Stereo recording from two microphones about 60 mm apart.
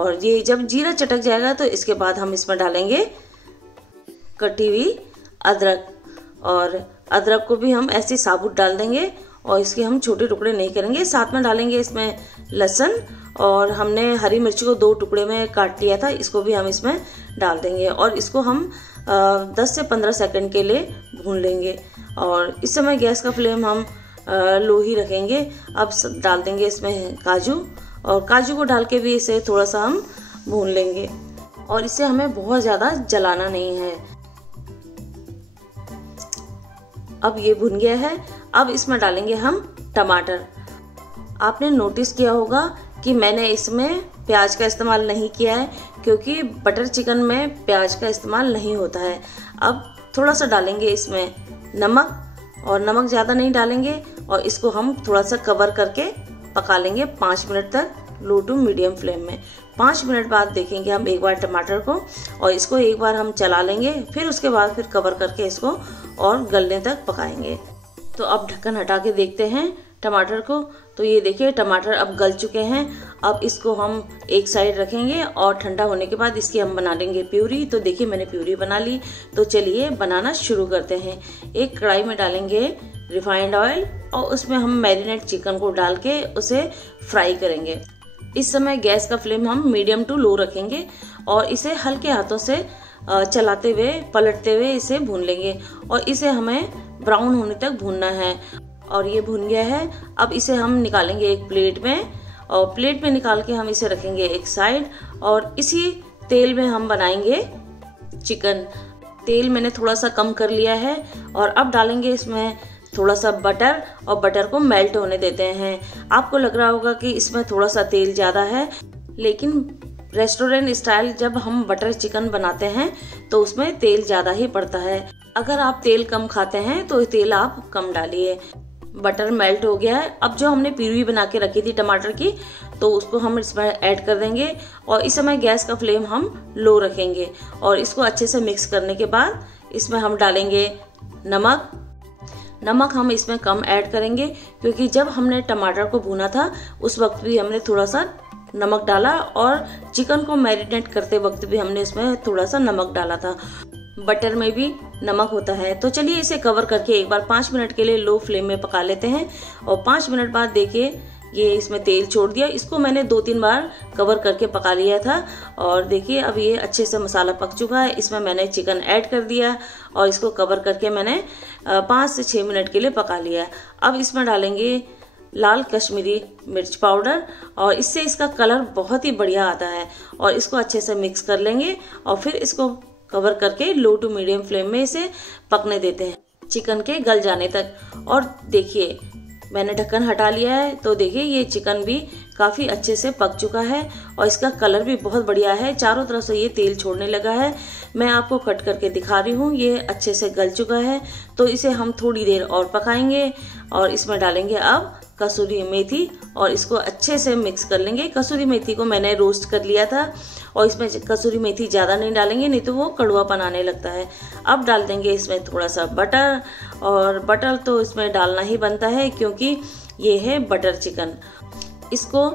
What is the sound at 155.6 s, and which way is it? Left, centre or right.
A woman's voice, right.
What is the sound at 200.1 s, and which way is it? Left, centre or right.
Speech, right.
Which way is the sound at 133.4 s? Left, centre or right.
Right.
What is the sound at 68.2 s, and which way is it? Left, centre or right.
A woman's voice, right.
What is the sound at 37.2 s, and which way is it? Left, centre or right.
Speech, right.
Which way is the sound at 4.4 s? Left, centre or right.
Right.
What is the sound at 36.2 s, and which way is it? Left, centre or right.
Music, right.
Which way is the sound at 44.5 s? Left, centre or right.
Right.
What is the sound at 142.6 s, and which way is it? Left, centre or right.
A woman's voice, right.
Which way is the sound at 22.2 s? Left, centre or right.
Right.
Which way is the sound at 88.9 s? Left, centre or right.
Right.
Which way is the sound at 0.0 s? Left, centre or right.
Right.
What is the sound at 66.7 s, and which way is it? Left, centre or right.
A woman's voice, right.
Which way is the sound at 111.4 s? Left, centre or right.
Right.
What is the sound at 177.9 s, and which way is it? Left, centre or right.
A woman's voice, right.